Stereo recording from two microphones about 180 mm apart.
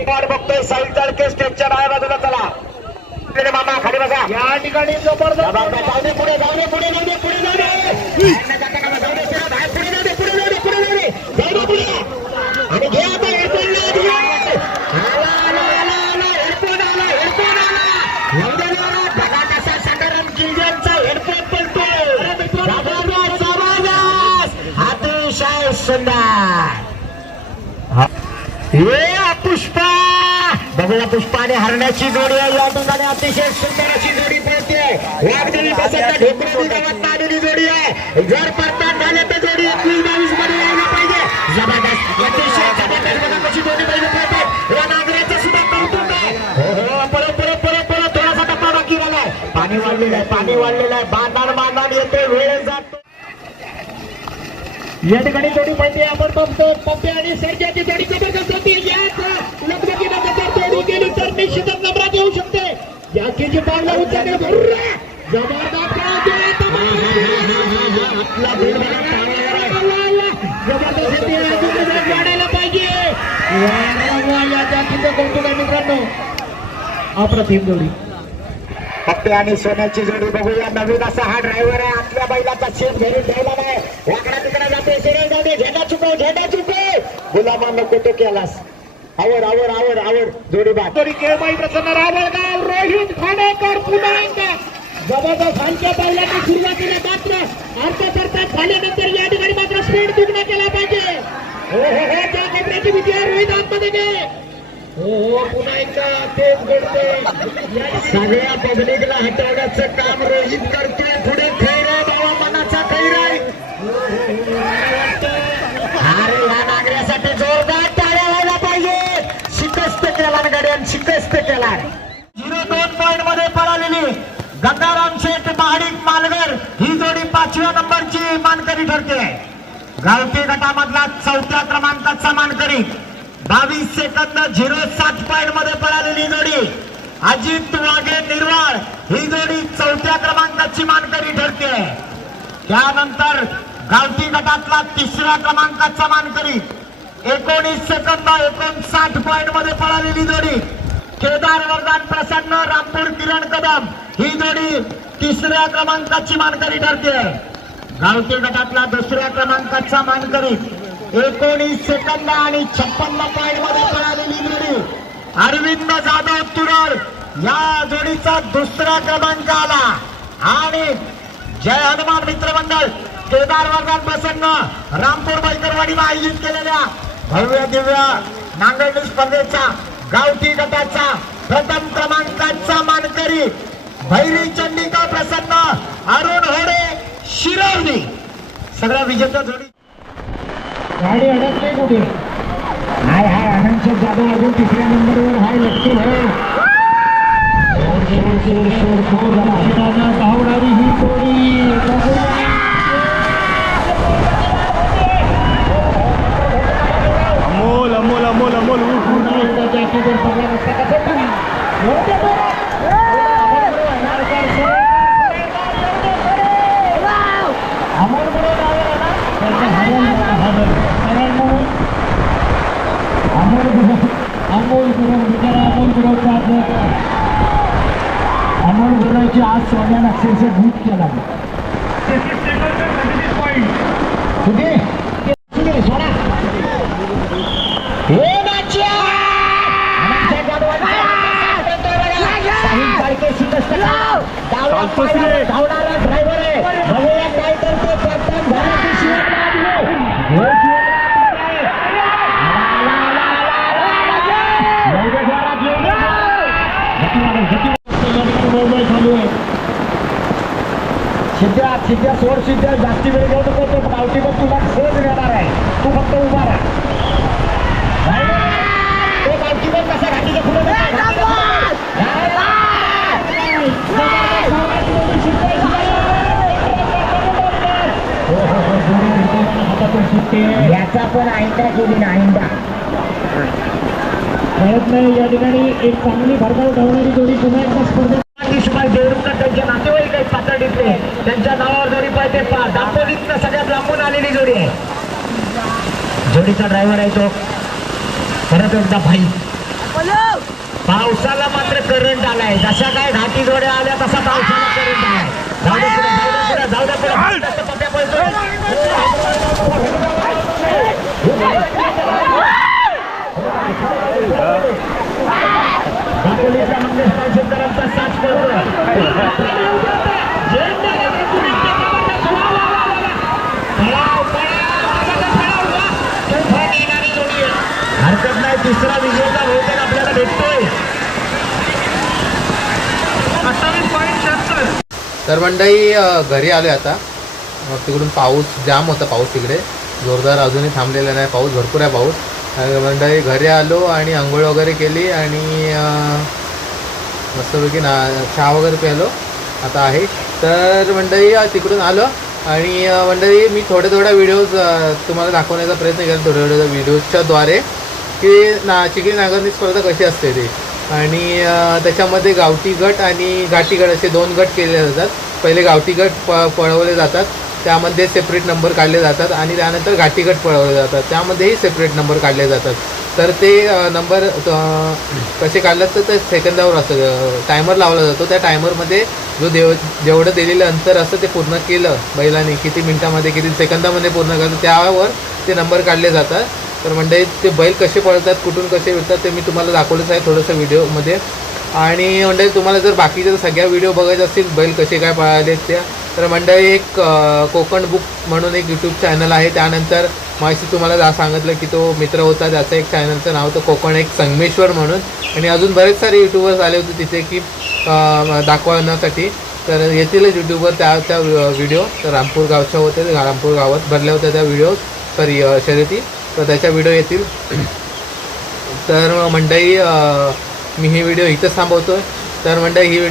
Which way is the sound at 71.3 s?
55° right (ahead or behind).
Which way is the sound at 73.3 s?
Centre (ahead or behind).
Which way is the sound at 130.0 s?
5° right (ahead or behind).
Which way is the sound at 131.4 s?
5° left (ahead or behind).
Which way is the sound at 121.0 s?
15° right (ahead or behind).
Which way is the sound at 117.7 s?
25° right (ahead or behind).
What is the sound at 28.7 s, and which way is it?
Speech, centre (ahead or behind).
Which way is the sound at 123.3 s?
Centre (ahead or behind).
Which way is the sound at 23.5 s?
20° right (ahead or behind).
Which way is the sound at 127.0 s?
5° right (ahead or behind).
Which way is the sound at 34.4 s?
60° right (ahead or behind).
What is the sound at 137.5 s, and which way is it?
A man's voice, 5° right (ahead or behind).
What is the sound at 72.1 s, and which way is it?
Music, 45° right (ahead or behind).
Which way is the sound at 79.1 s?
Centre (ahead or behind).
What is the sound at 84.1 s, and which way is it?
A man's voice, 75° right (ahead or behind).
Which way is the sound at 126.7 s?
10° left (ahead or behind).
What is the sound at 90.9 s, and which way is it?
Speech, centre (ahead or behind).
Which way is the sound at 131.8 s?
5° right (ahead or behind).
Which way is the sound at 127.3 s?
10° left (ahead or behind).